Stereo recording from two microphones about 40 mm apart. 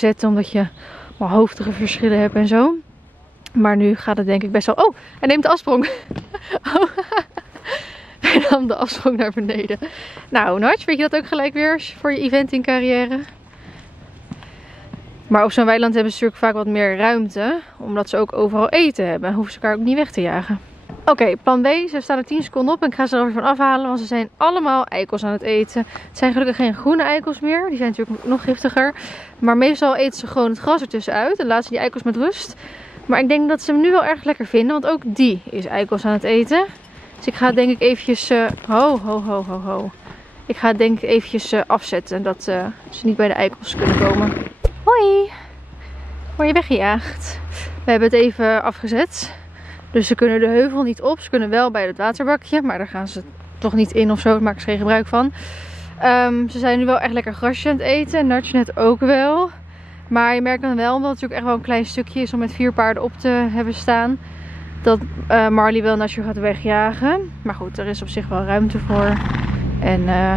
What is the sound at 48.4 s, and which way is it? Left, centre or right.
Speech, centre.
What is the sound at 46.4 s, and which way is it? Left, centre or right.
Speech, centre.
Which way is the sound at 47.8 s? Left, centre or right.
Right.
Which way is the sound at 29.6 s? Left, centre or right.
Centre.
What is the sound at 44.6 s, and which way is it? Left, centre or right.
Oink, centre.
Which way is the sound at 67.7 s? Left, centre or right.
Right.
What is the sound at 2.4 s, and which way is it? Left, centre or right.
Speech, centre.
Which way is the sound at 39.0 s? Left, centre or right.
Left.